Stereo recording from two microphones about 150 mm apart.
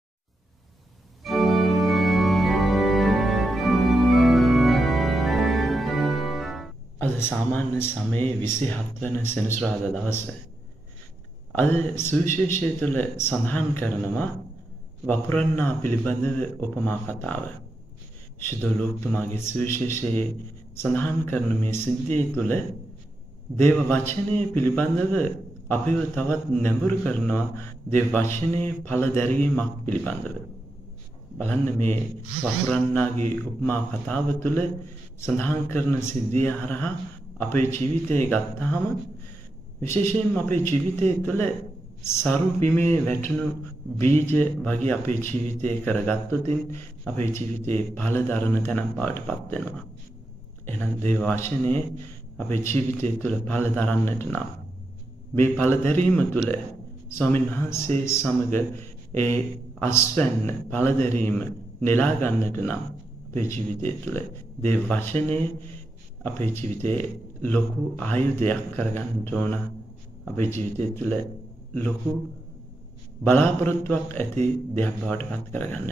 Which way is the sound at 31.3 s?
15° left (ahead or behind).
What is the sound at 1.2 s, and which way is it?
Organ, centre (ahead or behind).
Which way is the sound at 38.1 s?
10° left (ahead or behind).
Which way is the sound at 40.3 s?
10° left (ahead or behind).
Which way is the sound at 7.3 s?
15° left (ahead or behind).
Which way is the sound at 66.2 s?
15° left (ahead or behind).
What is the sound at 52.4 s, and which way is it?
A man's voice, 15° left (ahead or behind).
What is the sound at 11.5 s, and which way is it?
A man's voice, 15° left (ahead or behind).